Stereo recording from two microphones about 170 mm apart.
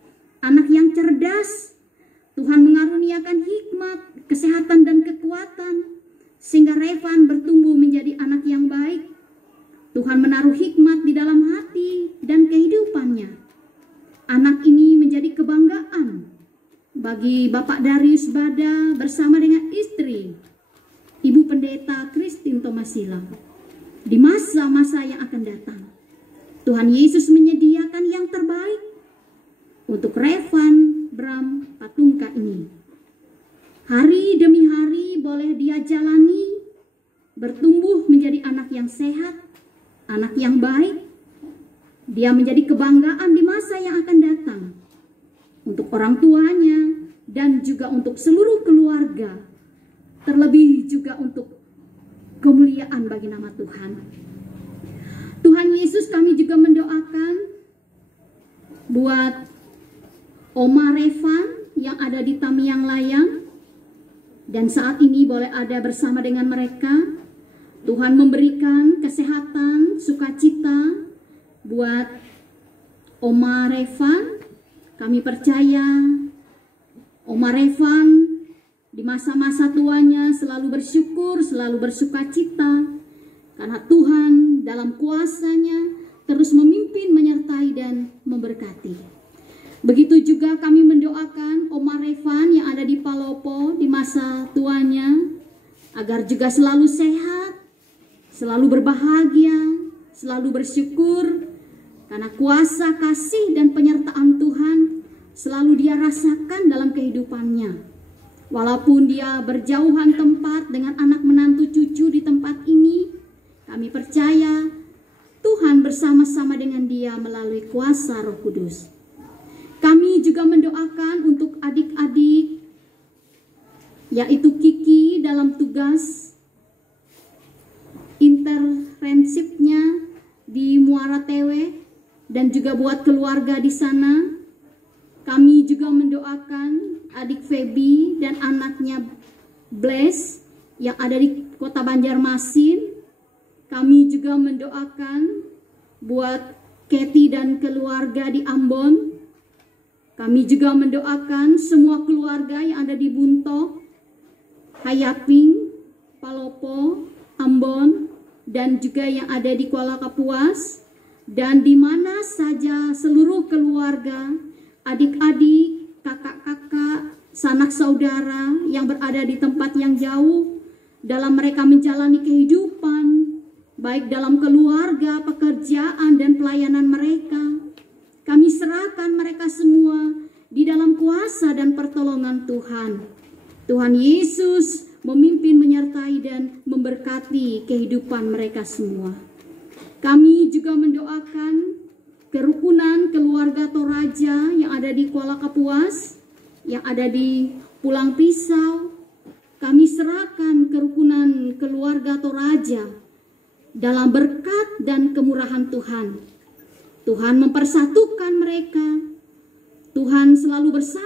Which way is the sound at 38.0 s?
15° right (ahead or behind).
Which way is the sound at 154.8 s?
15° right (ahead or behind).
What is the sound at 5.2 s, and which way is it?
Speech, 10° right (ahead or behind).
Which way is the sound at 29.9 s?
15° right (ahead or behind).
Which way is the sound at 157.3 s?
15° right (ahead or behind).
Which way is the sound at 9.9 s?
10° right (ahead or behind).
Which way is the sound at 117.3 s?
15° right (ahead or behind).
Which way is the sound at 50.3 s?
15° right (ahead or behind).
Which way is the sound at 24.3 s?
15° right (ahead or behind).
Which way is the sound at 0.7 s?
15° right (ahead or behind).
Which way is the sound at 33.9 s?
15° right (ahead or behind).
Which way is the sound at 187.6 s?
15° right (ahead or behind).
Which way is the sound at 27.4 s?
15° right (ahead or behind).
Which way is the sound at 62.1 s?
30° right (ahead or behind).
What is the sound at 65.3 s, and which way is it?
A woman's voice, 30° right (ahead or behind).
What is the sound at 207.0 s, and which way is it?
A woman's voice, 35° right (ahead or behind).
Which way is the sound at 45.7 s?
15° right (ahead or behind).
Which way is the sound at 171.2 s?
15° right (ahead or behind).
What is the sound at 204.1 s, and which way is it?
A woman's voice, 35° right (ahead or behind).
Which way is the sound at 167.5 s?
15° right (ahead or behind).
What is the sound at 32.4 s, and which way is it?
A woman's voice, 10° right (ahead or behind).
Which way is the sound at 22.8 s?
35° right (ahead or behind).